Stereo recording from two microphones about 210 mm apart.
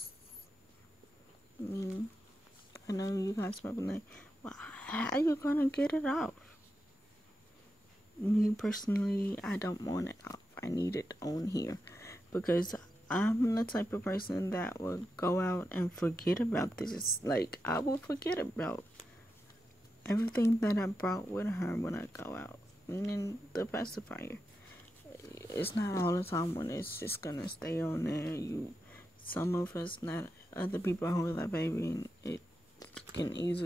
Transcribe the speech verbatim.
I mean, I know you guys might be like, well, how are you gonna get it off? Me personally, I don't want it off. I need it on here because I'm the type of person that will go out and forget about this. Like, I will forget about everything that I brought with her when I go out. Meaning the pacifier. It's not all the time when it's just gonna stay on there. You, some of us, not other people hold that baby, and it can easily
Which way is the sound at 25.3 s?
15° left (ahead or behind).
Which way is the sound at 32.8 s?
20° left (ahead or behind).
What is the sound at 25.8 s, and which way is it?
Speech, 15° left (ahead or behind).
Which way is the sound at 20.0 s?
10° left (ahead or behind).